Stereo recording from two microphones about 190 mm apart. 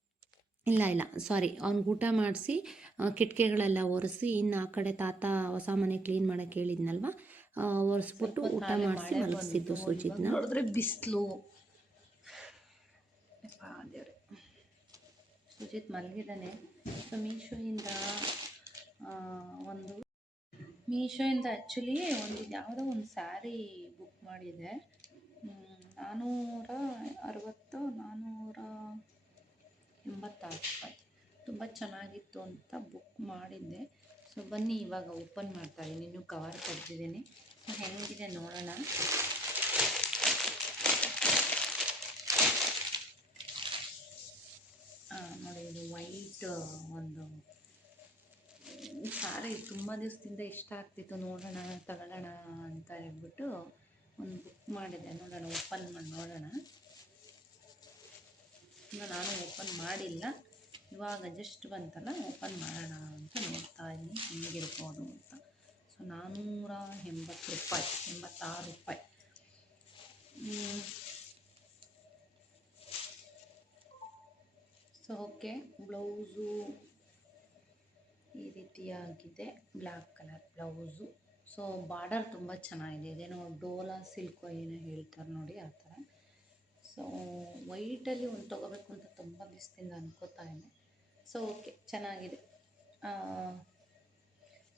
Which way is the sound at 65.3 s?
5° left (ahead or behind).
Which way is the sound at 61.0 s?
Centre (ahead or behind).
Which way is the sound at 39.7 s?
Centre (ahead or behind).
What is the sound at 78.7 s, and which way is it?
A woman's voice, 5° left (ahead or behind).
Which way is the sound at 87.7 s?
Centre (ahead or behind).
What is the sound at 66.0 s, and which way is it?
Speech, centre (ahead or behind).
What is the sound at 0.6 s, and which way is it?
A woman's voice, 10° right (ahead or behind).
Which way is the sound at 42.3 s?
15° right (ahead or behind).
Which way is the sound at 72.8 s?
30° left (ahead or behind).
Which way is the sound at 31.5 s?
Centre (ahead or behind).